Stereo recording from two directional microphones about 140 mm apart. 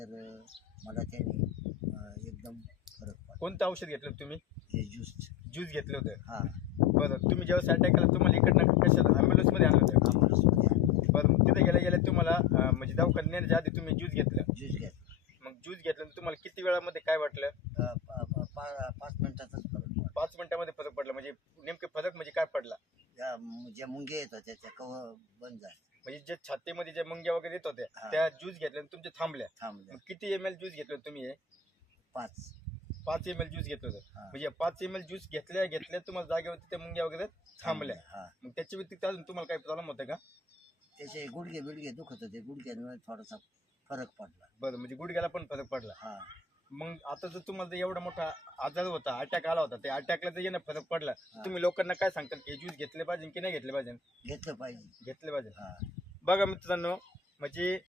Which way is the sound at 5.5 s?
5° left (ahead or behind).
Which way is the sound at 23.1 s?
20° right (ahead or behind).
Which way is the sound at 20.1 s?
10° left (ahead or behind).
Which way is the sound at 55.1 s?
10° left (ahead or behind).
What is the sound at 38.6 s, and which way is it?
Speech, 10° left (ahead or behind).